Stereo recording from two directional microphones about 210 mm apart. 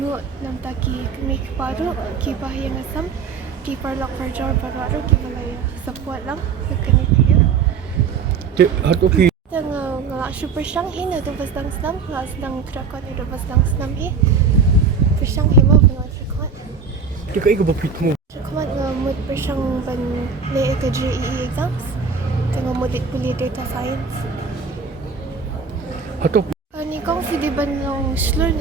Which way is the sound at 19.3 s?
10° right (ahead or behind).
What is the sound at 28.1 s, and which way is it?
A woman's voice, 10° right (ahead or behind).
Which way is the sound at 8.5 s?
50° right (ahead or behind).